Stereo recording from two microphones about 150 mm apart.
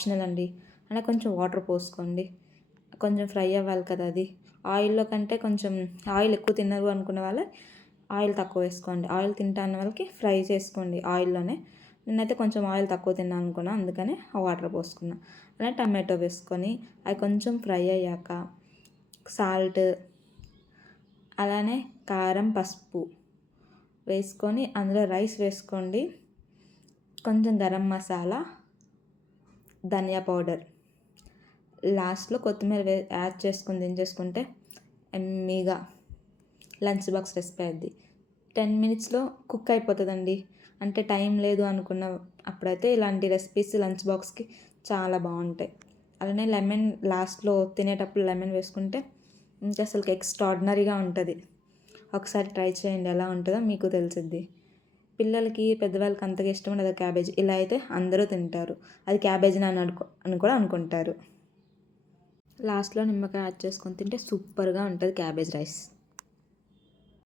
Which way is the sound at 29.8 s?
20° left (ahead or behind).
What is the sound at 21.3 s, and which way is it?
A woman's voice, 20° left (ahead or behind).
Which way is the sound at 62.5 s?
20° left (ahead or behind).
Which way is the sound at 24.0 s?
20° left (ahead or behind).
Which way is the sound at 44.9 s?
20° left (ahead or behind).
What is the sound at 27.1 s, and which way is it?
Speech, 15° left (ahead or behind).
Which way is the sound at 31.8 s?
20° left (ahead or behind).